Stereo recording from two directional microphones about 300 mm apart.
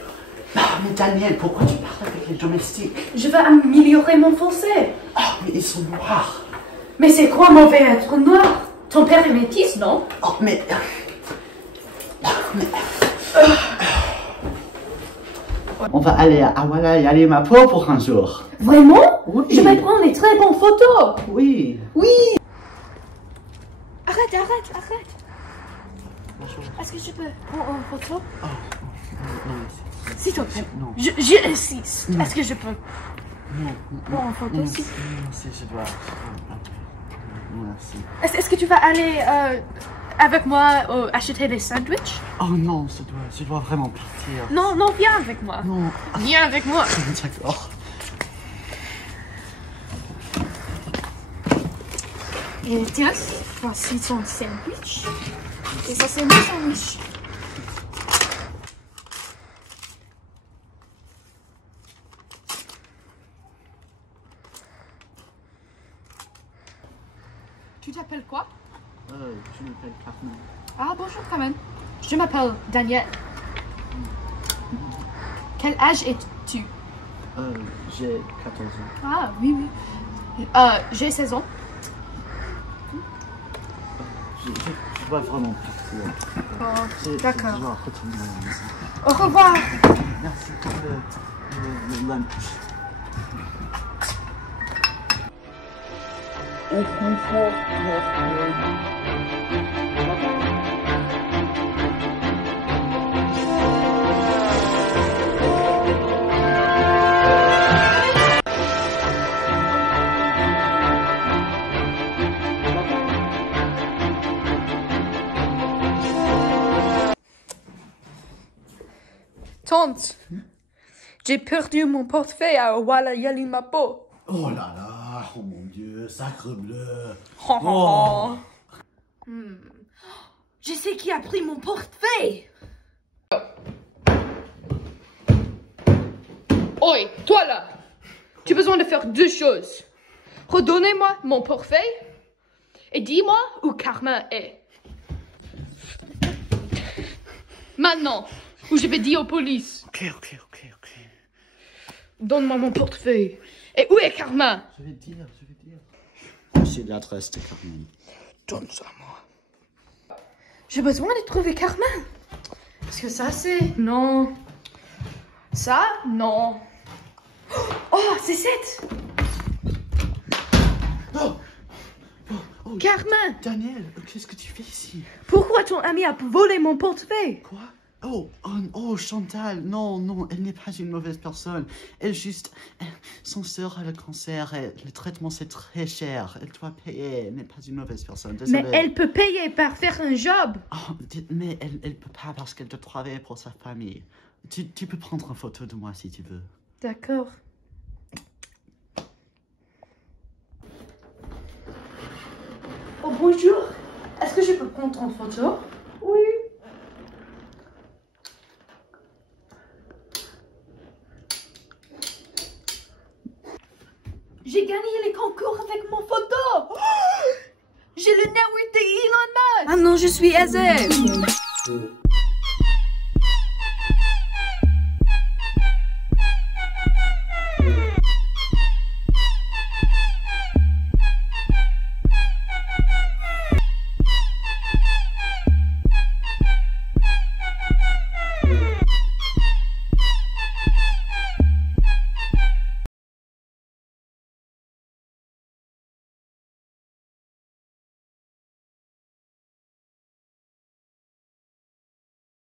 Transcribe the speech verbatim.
Non, mais Daniel, pourquoi tu parles avec les domestiques? Je veux améliorer mon français. Oh, mais ils sont noirs. Mais c'est quoi mauvais être noir? Ton père est métis, non? Oh, mais... mais... On va aller à Awala et Alimapo pour un jour. Vraiment? Oui. Je vais prendre des très bonnes photos. Oui. Oui. Arrête, arrête, arrête. Est-ce que je peux prendre une photo? Oh, non, non. S'il te plaît. Non. Je, je insiste. Est-ce que je peux? Non. Prendre une photo? Non, si. Non, si, je dois. Merci. Est-ce est-ce que tu vas aller euh, avec moi euh, acheter des sandwichs? Oh non, je dois, je dois vraiment partir. Non, non, viens avec moi. Non. Viens avec moi. D'accord. Et tiens, voici ton sandwich. Et ça, c'est mon sandwich. Tu t'appelles quoi? Euh, je m'appelle Carmen. Ah, bonjour Carmen. Je m'appelle Daniel. Quel âge es-tu? Euh, j'ai quatorze ans. Ah, oui, oui. Euh, j'ai seize ans. Je, je, je dois vraiment partir. Oh, d'accord. Je dois retourner à la maison. Au revoir. Merci pour le, le, le lunch. Tante, j'ai perdu mon portefeuille à Awala et Alimapo. Oh là là, oh mon Dieu, sacre bleu. Oh. Oh. Hmm. Je sais qui a pris mon portefeuille. Oi, toi là, tu as besoin de faire deux choses. Redonnez-moi mon portefeuille et dis-moi où Carmen est. Maintenant, ou je vais dire aux polices. Ok, ok, ok, ok. Donne-moi mon portefeuille. Et où est Carmen? Je vais dire, je vais dire. Voici l'adresse de Carmen. Donne ça à moi. J'ai besoin de trouver Carmen. Est-ce que ça c'est... Non. Ça, non. Oh, c'est cette. Oh. Oh, oh, Carmen. Daniel, qu'est-ce que tu fais ici? Pourquoi ton ami a volé mon portefeuille? Quoi? Oh, oh, oh, Chantal, non, non, elle n'est pas une mauvaise personne. Elle juste, elle, son sœur a le cancer et le traitement c'est très cher. Elle doit payer, elle n'est pas une mauvaise personne. Désolé. Mais elle peut payer par faire un job. Oh, mais elle, elle peut pas parce qu'elle doit travailler pour sa famille. Tu, tu peux prendre une photo de moi si tu veux. D'accord. Oh, bonjour. Est-ce que je peux prendre une photo? Oui. J'ai gagné les concours avec mon photo. Oh, j'ai le network de Elon Musk. Ah non, je suis aisée.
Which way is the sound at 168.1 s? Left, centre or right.
Centre.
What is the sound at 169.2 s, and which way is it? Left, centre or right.
Horse, centre.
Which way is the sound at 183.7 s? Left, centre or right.
Centre.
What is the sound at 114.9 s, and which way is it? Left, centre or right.
Music, centre.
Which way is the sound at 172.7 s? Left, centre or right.
Centre.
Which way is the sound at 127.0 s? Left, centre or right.
Centre.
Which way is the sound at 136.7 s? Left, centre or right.
Centre.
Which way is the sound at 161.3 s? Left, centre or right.
Centre.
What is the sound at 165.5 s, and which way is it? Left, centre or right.
A woman's voice, centre.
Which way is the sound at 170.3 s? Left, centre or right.
Right.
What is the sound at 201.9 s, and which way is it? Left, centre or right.
Printer, centre.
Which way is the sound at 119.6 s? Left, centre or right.
Centre.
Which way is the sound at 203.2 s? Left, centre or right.
Centre.